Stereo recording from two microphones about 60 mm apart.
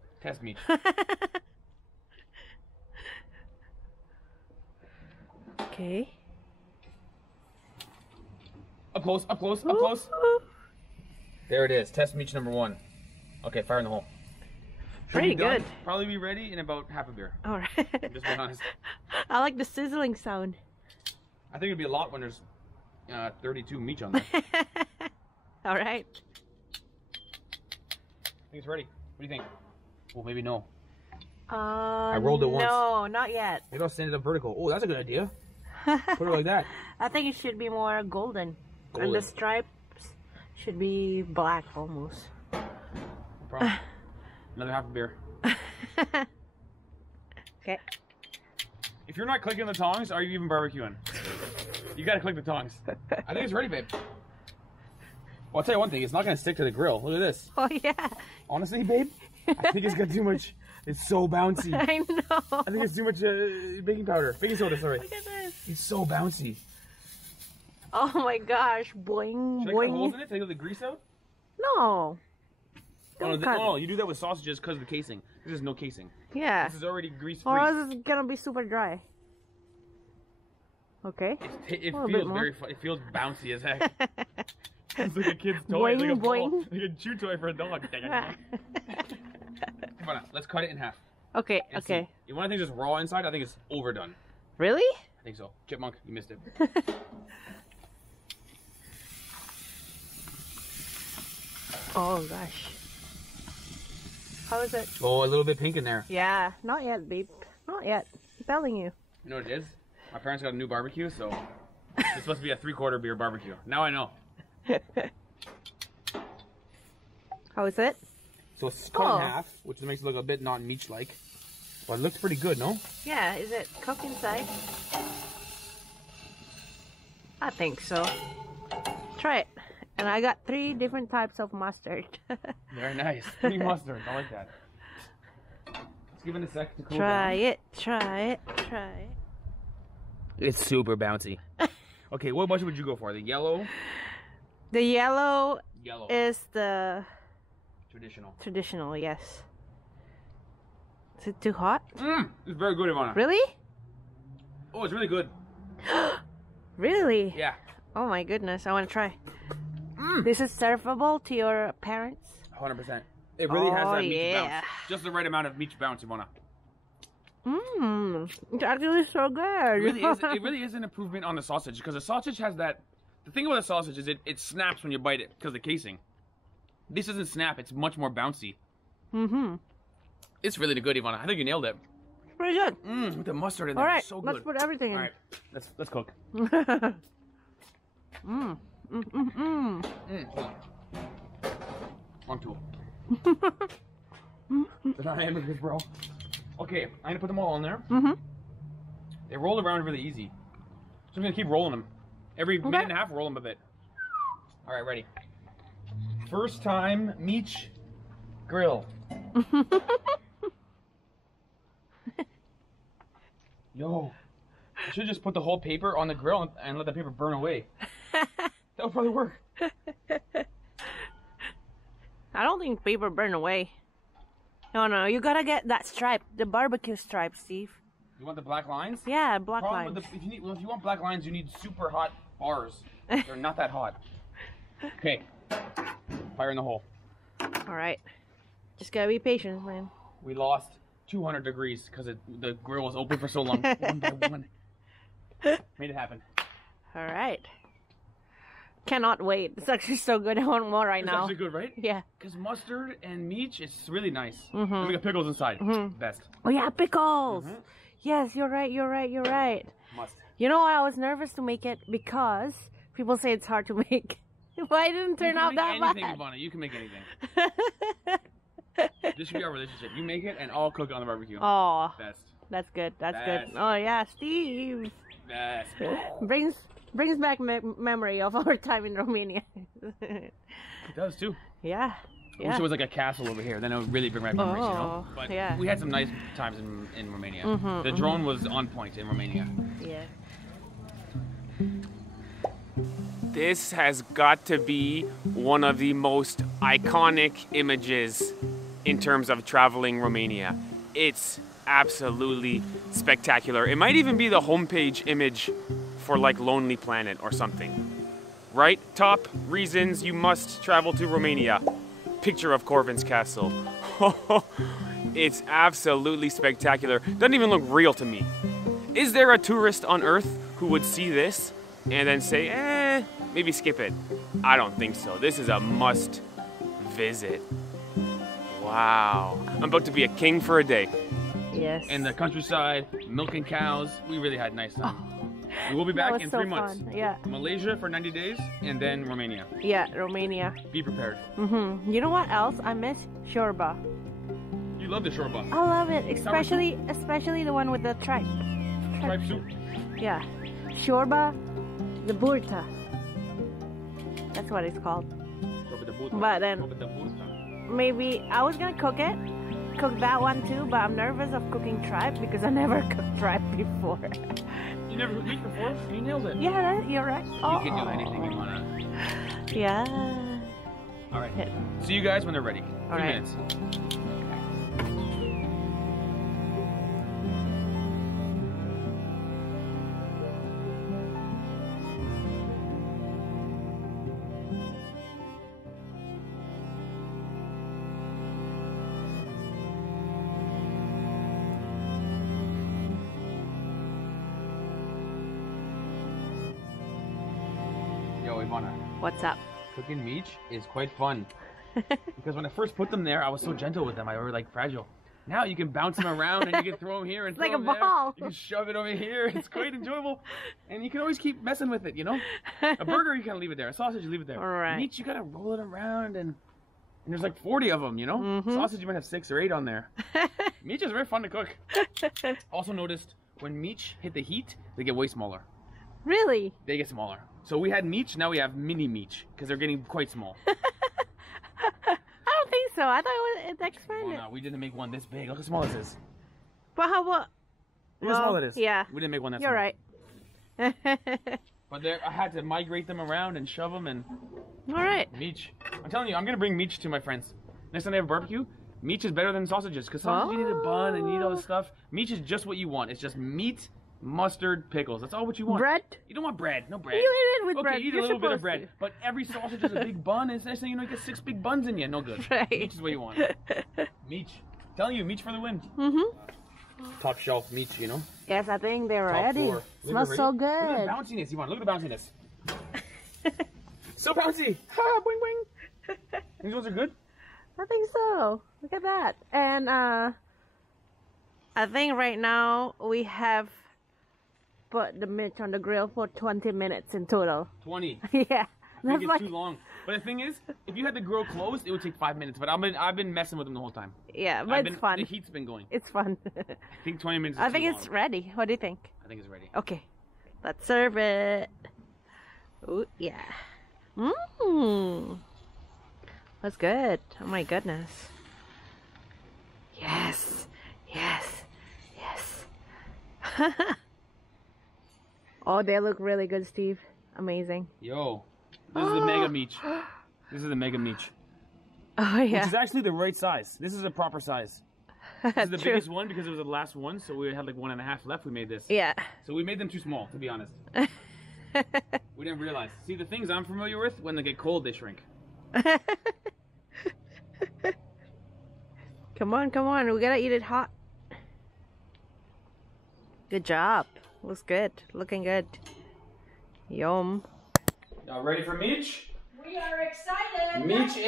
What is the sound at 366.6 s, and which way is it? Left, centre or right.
Speech, right.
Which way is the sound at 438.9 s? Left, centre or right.
Right.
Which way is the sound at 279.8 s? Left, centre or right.
Centre.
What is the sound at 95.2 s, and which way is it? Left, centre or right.
Speech, centre.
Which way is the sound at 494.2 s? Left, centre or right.
Centre.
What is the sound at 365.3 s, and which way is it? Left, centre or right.
Speech, centre.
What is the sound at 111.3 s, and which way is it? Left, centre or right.
Speech, centre.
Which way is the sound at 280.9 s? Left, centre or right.
Centre.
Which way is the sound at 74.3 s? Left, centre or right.
Right.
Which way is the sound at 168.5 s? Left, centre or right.
Right.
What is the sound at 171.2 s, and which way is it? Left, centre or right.
Speech, centre.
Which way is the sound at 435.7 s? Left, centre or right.
Right.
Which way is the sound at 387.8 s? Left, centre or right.
Right.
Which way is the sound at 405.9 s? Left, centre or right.
Centre.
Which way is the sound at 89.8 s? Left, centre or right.
Centre.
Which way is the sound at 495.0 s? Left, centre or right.
Centre.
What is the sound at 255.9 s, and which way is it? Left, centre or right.
Speech, right.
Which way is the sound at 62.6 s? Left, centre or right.
Right.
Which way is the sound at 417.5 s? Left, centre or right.
Right.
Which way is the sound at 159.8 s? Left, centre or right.
Right.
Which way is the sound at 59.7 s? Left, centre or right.
Right.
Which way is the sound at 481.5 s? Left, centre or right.
Centre.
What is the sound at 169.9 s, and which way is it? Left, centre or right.
Speech, centre.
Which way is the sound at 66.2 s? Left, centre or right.
Right.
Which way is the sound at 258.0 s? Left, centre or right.
Centre.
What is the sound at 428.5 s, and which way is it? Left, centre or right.
Speech, right.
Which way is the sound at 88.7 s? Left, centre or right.
Centre.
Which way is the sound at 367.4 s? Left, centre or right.
Centre.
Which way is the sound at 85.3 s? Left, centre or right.
Right.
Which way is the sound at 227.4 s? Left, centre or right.
Centre.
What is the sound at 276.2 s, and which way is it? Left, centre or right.
Speech, right.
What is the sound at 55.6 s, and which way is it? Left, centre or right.
Speech, right.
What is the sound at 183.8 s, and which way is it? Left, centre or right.
Speech, right.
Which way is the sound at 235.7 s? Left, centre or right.
Left.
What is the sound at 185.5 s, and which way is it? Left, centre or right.
Speech, left.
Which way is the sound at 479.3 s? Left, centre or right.
Right.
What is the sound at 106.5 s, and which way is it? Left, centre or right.
Speech, right.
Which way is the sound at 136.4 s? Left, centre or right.
Centre.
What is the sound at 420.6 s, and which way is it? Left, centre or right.
A man's voice, right.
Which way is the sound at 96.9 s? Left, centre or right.
Centre.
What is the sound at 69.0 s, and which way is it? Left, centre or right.
Speech, right.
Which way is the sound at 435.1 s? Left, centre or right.
Right.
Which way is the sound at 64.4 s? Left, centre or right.
Right.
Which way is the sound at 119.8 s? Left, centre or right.
Right.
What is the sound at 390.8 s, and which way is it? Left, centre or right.
Music, right.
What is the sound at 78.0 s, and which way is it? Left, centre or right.
A woman's voice, right.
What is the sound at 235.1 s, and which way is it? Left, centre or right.
Speech, centre.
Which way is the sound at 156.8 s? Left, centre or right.
Right.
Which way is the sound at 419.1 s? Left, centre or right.
Right.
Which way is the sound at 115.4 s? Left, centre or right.
Centre.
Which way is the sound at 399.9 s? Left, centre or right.
Centre.